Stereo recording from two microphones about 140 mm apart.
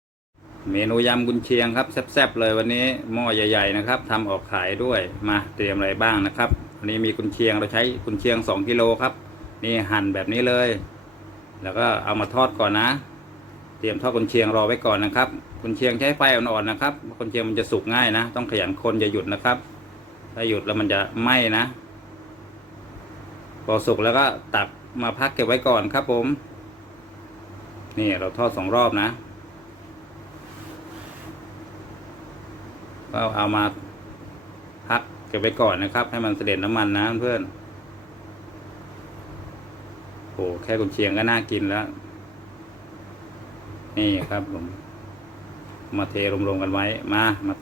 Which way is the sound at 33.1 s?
20° left (ahead or behind).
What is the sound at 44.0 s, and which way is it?
A man's voice, 20° left (ahead or behind).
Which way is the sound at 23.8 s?
20° left (ahead or behind).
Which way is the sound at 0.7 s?
15° left (ahead or behind).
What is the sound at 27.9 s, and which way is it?
A man's voice, 20° left (ahead or behind).